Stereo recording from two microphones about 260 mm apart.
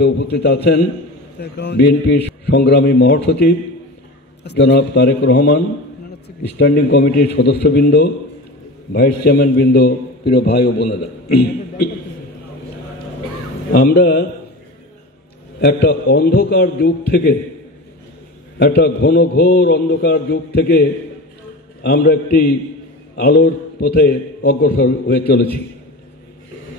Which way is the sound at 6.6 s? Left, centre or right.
Left.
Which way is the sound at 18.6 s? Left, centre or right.
Left.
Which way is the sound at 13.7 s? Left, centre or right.
Left.